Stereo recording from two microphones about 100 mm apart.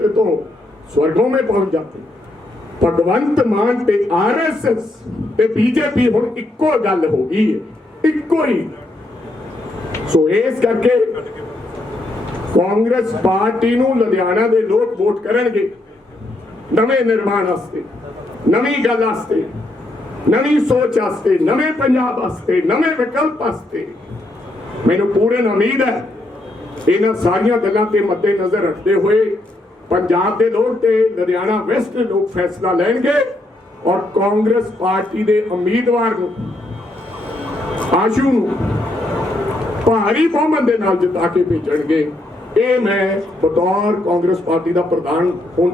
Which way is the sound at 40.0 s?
5° right (ahead or behind).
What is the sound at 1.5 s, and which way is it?
A man's voice, 45° right (ahead or behind).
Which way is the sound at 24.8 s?
10° right (ahead or behind).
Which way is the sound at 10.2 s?
10° right (ahead or behind).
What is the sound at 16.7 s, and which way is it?
Speech, 5° right (ahead or behind).